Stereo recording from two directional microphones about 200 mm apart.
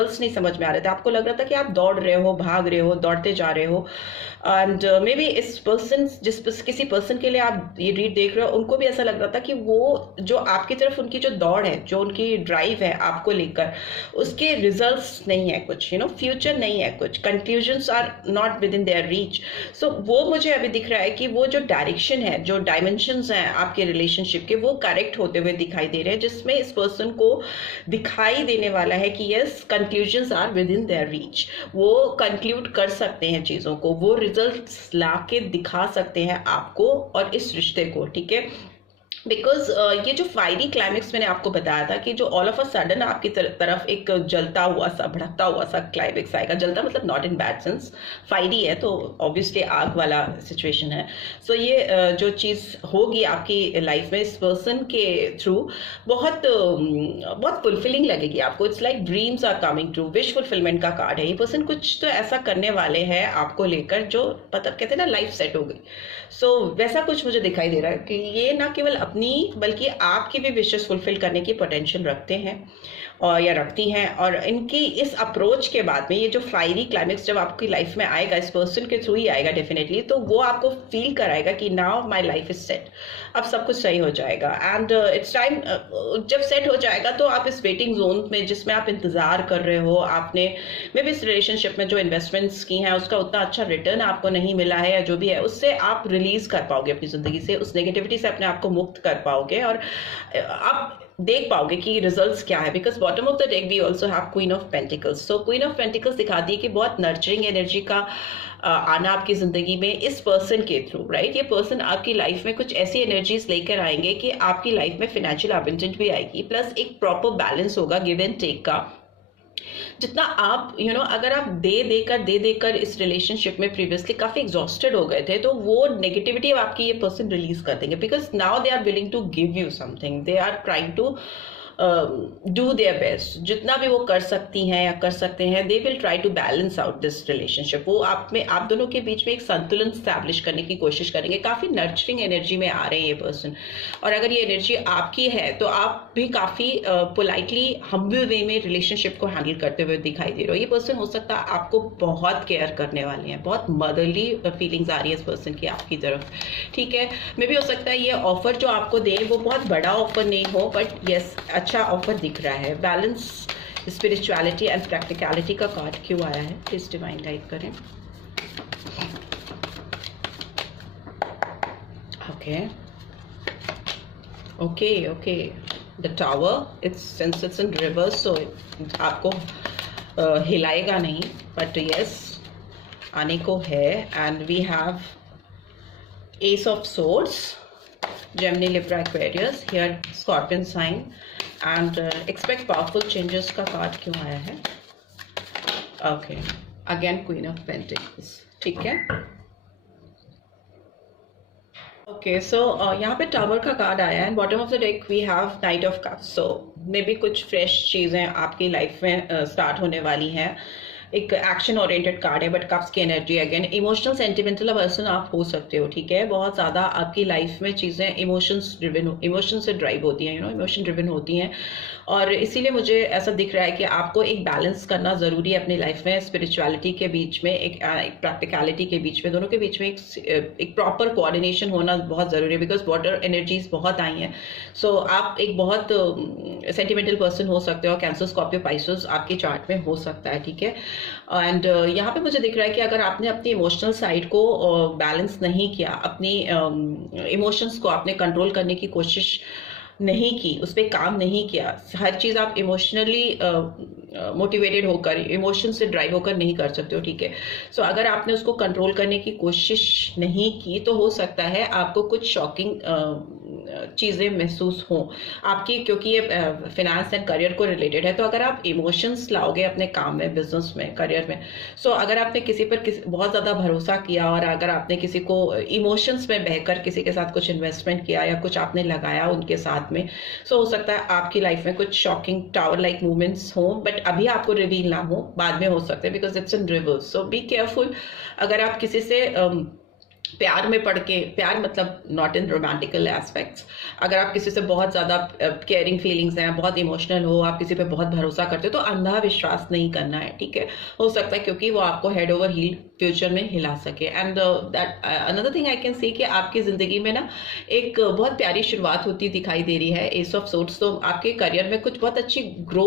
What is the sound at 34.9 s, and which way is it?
A woman's voice, 35° left (ahead or behind).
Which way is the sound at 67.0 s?
35° left (ahead or behind).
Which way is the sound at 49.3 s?
35° left (ahead or behind).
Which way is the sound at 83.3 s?
35° left (ahead or behind).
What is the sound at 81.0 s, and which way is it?
Speech, 35° left (ahead or behind).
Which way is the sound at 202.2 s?
30° left (ahead or behind).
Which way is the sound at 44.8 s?
35° left (ahead or behind).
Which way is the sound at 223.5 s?
35° left (ahead or behind).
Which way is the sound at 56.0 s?
35° left (ahead or behind).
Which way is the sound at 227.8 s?
35° left (ahead or behind).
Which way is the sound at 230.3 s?
35° left (ahead or behind).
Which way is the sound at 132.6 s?
40° left (ahead or behind).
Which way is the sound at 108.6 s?
40° left (ahead or behind).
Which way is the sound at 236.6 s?
35° left (ahead or behind).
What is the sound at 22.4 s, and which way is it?
A woman's voice, 35° left (ahead or behind).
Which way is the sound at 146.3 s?
35° left (ahead or behind).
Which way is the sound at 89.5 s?
35° left (ahead or behind).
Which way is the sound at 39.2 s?
35° left (ahead or behind).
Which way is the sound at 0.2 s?
35° left (ahead or behind).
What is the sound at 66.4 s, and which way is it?
Speech, 35° left (ahead or behind).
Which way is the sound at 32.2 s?
35° left (ahead or behind).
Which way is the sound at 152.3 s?
35° left (ahead or behind).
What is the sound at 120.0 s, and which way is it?
A woman's voice, 35° left (ahead or behind).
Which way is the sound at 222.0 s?
35° left (ahead or behind).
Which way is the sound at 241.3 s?
30° left (ahead or behind).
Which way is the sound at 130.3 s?
35° left (ahead or behind).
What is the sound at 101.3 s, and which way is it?
A woman's voice, 35° left (ahead or behind).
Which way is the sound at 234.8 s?
35° left (ahead or behind).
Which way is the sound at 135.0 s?
35° left (ahead or behind).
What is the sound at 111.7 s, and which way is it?
A woman's voice, 40° left (ahead or behind).